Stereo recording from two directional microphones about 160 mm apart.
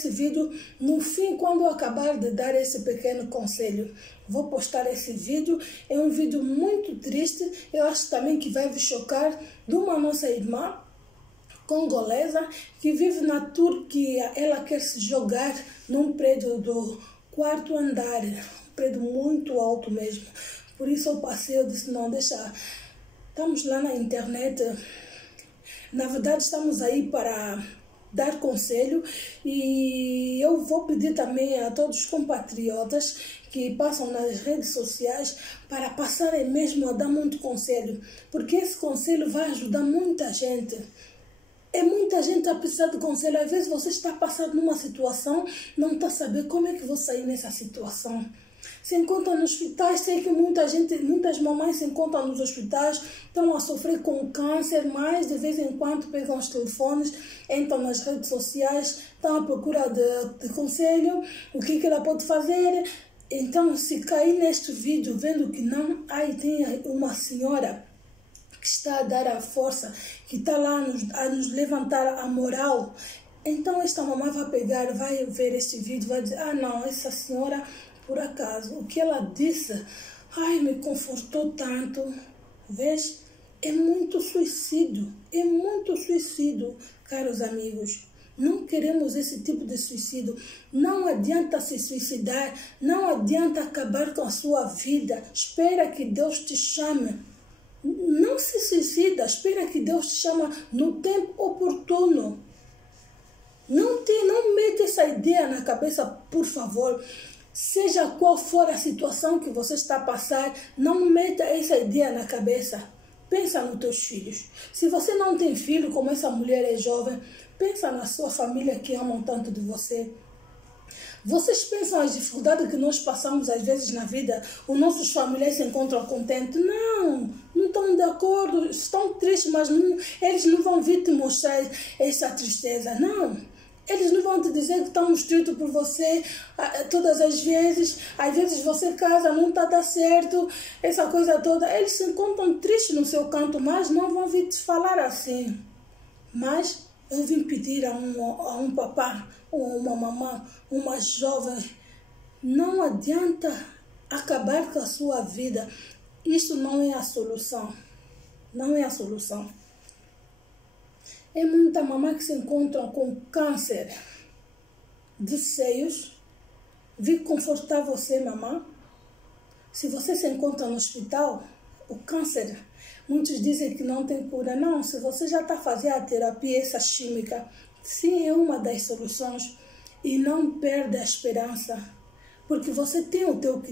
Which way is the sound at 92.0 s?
25° right (ahead or behind).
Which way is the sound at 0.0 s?
20° right (ahead or behind).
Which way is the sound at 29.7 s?
15° left (ahead or behind).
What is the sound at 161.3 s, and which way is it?
A woman's voice, 25° right (ahead or behind).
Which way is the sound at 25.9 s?
25° right (ahead or behind).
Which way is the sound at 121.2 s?
25° right (ahead or behind).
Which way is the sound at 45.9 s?
25° right (ahead or behind).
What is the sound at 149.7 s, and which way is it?
A woman's voice, 25° right (ahead or behind).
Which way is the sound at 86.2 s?
25° right (ahead or behind).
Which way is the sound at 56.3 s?
25° right (ahead or behind).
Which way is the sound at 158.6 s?
25° right (ahead or behind).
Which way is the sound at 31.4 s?
20° right (ahead or behind).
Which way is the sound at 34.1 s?
25° right (ahead or behind).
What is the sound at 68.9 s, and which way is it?
Speech, 25° right (ahead or behind).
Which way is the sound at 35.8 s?
20° right (ahead or behind).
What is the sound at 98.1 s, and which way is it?
Speech, 20° right (ahead or behind).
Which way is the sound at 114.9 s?
25° right (ahead or behind).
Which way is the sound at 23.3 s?
25° right (ahead or behind).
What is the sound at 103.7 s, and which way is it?
Speech, 25° right (ahead or behind).